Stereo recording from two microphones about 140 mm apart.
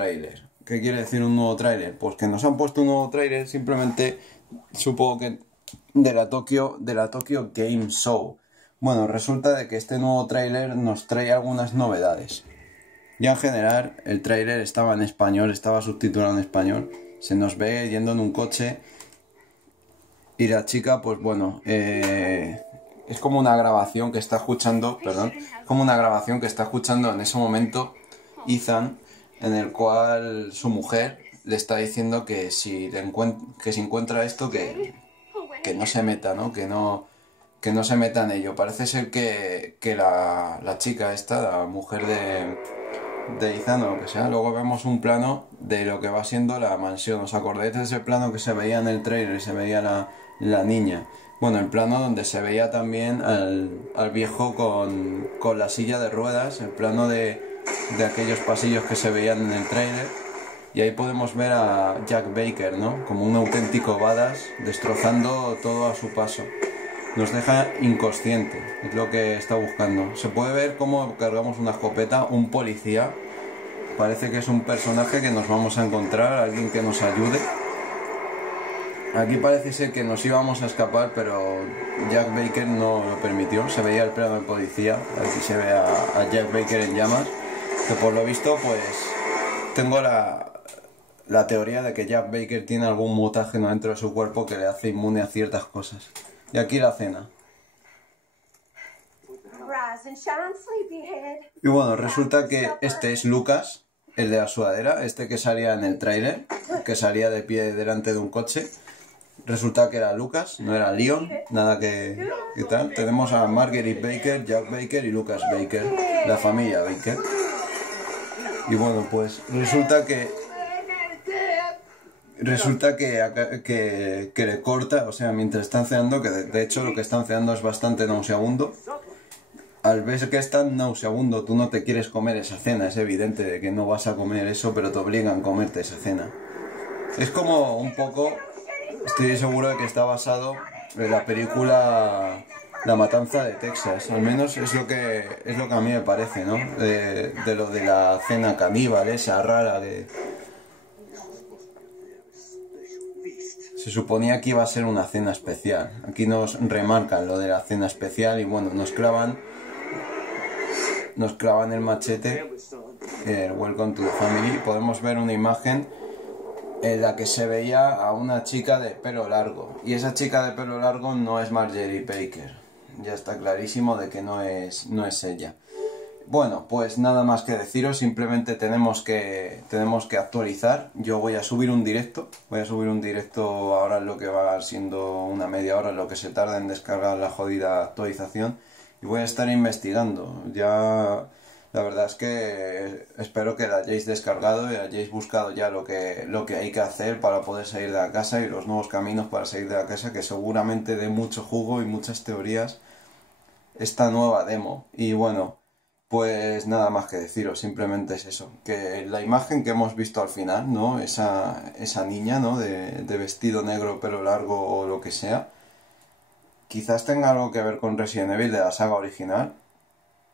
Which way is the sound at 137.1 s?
65° left (ahead or behind).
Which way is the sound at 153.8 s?
60° left (ahead or behind).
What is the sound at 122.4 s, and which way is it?
Speech, 65° left (ahead or behind).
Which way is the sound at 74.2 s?
60° left (ahead or behind).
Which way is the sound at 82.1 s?
65° left (ahead or behind).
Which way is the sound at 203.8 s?
20° left (ahead or behind).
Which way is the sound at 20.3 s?
90° left.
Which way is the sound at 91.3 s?
60° left (ahead or behind).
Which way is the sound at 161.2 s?
70° left (ahead or behind).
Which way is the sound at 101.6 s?
65° left (ahead or behind).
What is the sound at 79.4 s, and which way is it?
A man's voice, 65° left (ahead or behind).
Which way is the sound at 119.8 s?
70° left (ahead or behind).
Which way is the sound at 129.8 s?
65° left (ahead or behind).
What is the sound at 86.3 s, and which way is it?
A man's voice, 55° left (ahead or behind).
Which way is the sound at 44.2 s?
40° left (ahead or behind).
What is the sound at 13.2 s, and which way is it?
Speech, 60° left (ahead or behind).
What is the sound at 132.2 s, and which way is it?
Speech, 65° left (ahead or behind).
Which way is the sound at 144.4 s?
80° left.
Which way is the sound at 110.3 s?
65° left (ahead or behind).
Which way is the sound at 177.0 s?
30° left (ahead or behind).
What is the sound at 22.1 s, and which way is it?
Doorbell, 75° left (ahead or behind).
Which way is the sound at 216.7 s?
25° left (ahead or behind).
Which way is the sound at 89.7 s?
60° left (ahead or behind).